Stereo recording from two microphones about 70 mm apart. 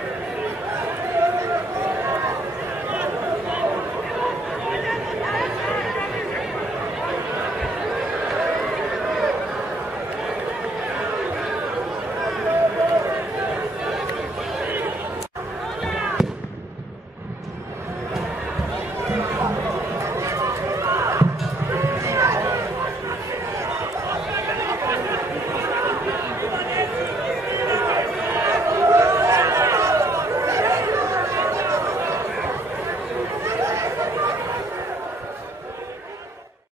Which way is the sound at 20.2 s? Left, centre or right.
Right.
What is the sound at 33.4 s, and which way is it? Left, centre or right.
Chatter, right.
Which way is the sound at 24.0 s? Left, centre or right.
Right.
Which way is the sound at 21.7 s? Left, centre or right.
Right.